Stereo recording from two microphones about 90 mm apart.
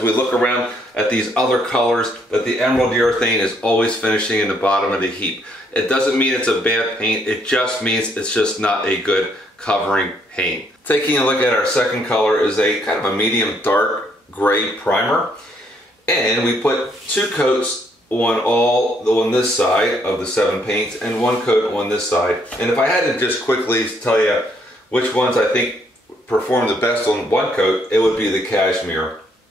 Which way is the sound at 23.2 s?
25° left (ahead or behind).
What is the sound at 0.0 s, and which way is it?
Speech, 20° left (ahead or behind).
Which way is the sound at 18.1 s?
15° left (ahead or behind).